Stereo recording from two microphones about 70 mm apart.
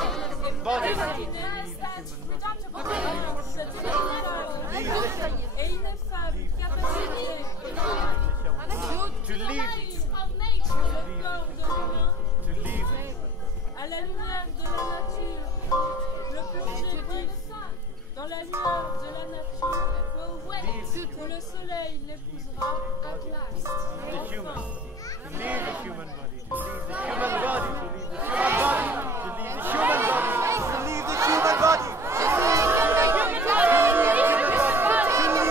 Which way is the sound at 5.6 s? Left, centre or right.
Left.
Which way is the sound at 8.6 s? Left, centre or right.
Right.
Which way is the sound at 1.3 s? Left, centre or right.
Left.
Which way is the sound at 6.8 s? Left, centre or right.
Right.